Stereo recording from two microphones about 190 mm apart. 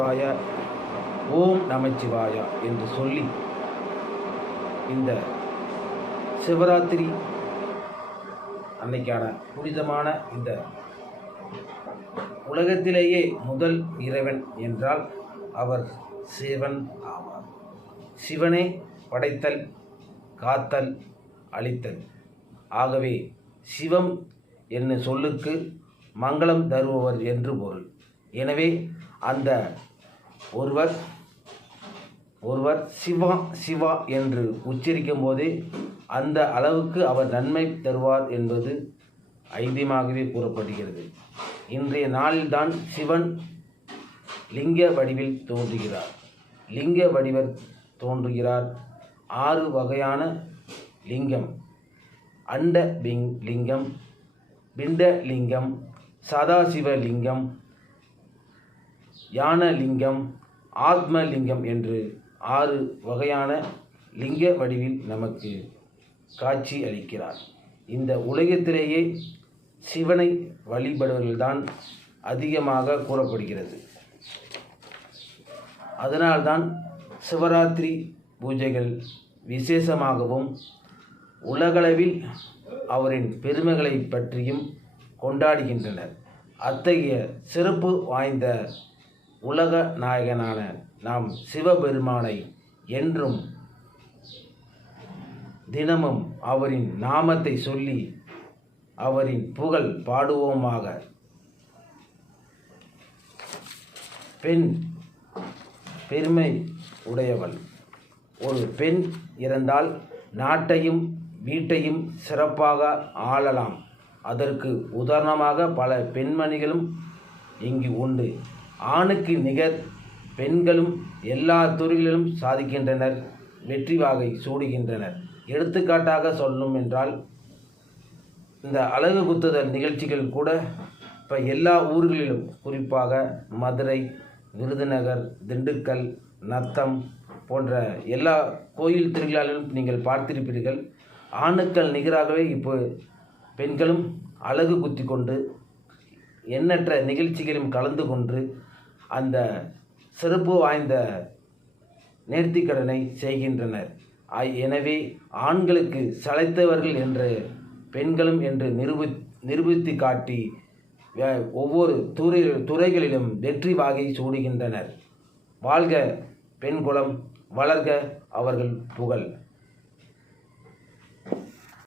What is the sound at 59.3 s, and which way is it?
A man's voice, 10° left (ahead or behind).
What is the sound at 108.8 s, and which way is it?
Speech, 10° left (ahead or behind).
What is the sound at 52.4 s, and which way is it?
A man's voice, 10° left (ahead or behind).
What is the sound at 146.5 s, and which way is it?
Speech, 10° left (ahead or behind).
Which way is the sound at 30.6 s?
10° left (ahead or behind).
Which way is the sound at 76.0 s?
10° left (ahead or behind).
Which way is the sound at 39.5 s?
5° left (ahead or behind).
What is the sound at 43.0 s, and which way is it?
Speech, 10° left (ahead or behind).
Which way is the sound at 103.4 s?
60° left (ahead or behind).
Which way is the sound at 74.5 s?
55° left (ahead or behind).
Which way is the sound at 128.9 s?
10° left (ahead or behind).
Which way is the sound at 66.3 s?
10° left (ahead or behind).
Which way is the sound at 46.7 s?
10° left (ahead or behind).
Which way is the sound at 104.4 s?
10° left (ahead or behind).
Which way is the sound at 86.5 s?
10° left (ahead or behind).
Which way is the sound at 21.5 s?
10° left (ahead or behind).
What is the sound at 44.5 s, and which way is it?
A man's voice, 10° left (ahead or behind).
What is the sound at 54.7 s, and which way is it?
A man's voice, 10° left (ahead or behind).